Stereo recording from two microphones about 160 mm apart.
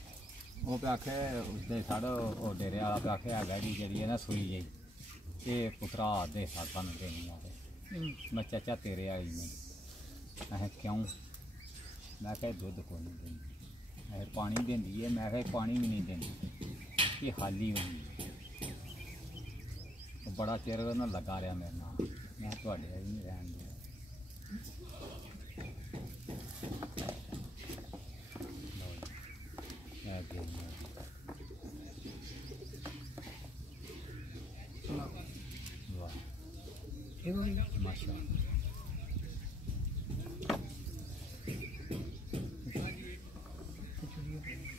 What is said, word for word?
ਉਹ ਆਖੇ ਉਸਦੇ ਸਾਡਾ ਉਹ ਡੇਰੇ ਵਾਲਾ ਆਖਿਆ ਹੈਗਾ ਜੀ ਜਿਹੜੀ ਹੈ ਨਾ ਸੂਈ ਜੀ ਇਹ ਪੁੱਤਰਾ ਦੇ ਸਾਥਾਂ ਨੂੰ ਦੇਣੀ ਆ ਮੈਂ ਚਾਚਾ ਤੇਰੇ ਆਈ ਨੇ ਮੈਂ ਕਿਉਂ ਮੈਂ ਕਿਹਾ ਦੁੱਧ ਕੋਈ ਨਹੀਂ ਦਿੰਦੀ ਮੈਂ ਪਾਣੀ ਦਿੰਦੀ ਹੈ ਮੈਂ ਕਿਹਾ ਪਾਣੀ ਵੀ ਨਹੀਂ ਦਿੰਦੀ ਇਹ ਹਾਲੀ ਹੋਈ ਉਹ ਬੜਾ ਚਿਰ ਉਹਨਾਂ ਲੱਗਾ ਰਿਹਾ ਮੇਰੇ ਨਾਲ ਮੈਂ ਤੁਹਾਡੇ ਆਈ ਨਹੀਂ ਰਹਿਣ ਦਿਆ माशा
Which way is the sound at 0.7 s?
20° right (ahead or behind).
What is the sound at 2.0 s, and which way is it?
Speech, 10° left (ahead or behind).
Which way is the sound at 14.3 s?
25° left (ahead or behind).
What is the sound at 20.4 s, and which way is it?
Speech, 25° left (ahead or behind).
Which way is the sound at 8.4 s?
25° left (ahead or behind).